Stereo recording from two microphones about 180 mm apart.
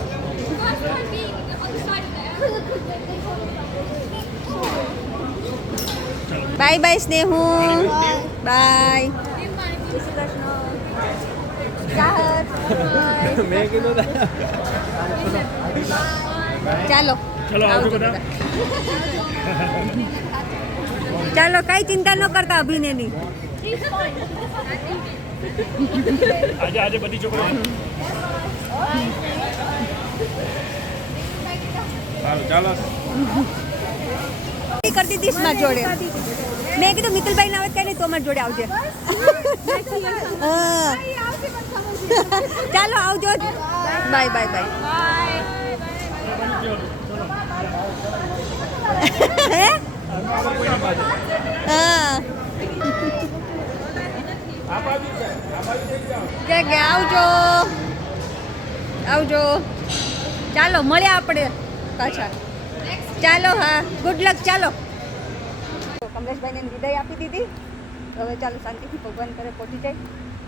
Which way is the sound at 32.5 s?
90° right.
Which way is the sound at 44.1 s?
5° left (ahead or behind).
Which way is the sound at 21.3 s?
10° right (ahead or behind).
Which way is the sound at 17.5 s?
55° left (ahead or behind).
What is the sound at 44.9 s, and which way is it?
Music, 10° right (ahead or behind).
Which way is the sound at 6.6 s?
Centre (ahead or behind).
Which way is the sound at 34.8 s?
5° right (ahead or behind).